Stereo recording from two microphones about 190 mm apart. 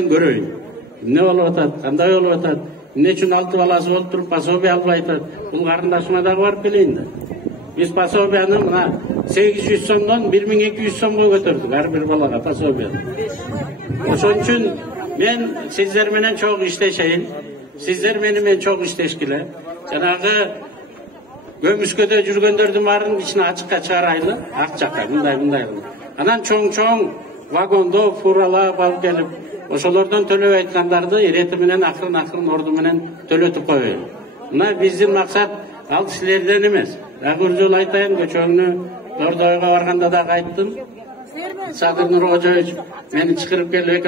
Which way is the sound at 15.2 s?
50° right (ahead or behind).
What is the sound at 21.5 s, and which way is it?
A man's voice, 55° right (ahead or behind).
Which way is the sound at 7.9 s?
55° right (ahead or behind).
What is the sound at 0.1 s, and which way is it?
A man's voice, 55° right (ahead or behind).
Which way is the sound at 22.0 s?
55° right (ahead or behind).